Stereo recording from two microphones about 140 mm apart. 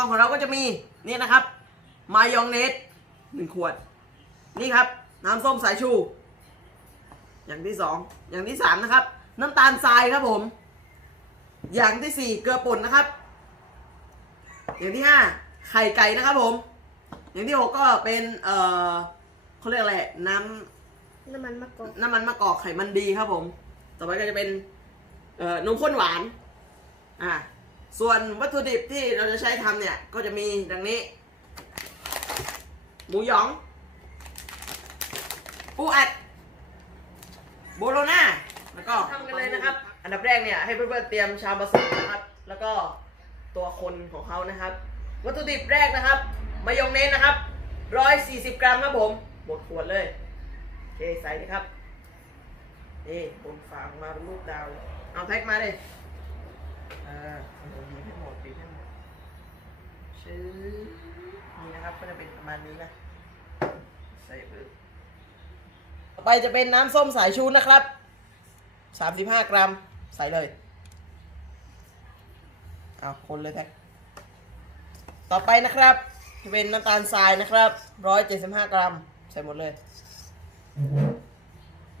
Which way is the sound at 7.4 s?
20° right (ahead or behind).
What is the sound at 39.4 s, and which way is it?
A woman's voice, 10° right (ahead or behind).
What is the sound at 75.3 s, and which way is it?
A woman's voice, 50° right (ahead or behind).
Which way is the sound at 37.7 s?
15° right (ahead or behind).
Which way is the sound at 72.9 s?
45° right (ahead or behind).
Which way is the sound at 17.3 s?
20° right (ahead or behind).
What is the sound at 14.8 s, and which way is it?
Speech, 25° right (ahead or behind).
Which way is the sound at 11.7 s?
25° right (ahead or behind).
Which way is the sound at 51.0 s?
15° right (ahead or behind).